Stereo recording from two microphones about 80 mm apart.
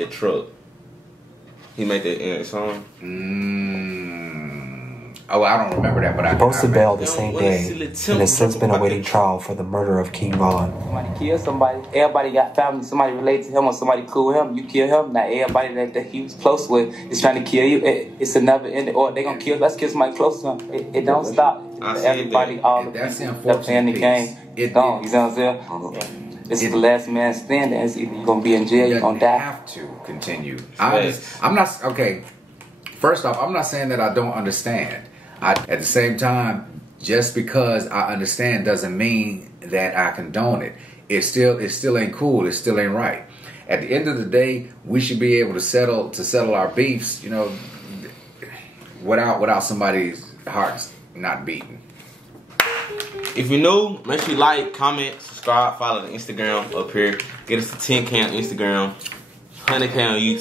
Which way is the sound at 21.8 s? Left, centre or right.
Centre.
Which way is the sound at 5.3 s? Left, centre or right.
Centre.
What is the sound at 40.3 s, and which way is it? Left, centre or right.
Speech, centre.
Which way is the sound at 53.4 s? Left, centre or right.
Centre.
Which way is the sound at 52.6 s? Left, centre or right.
Centre.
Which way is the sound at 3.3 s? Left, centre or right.
Centre.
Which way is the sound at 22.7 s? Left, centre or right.
Centre.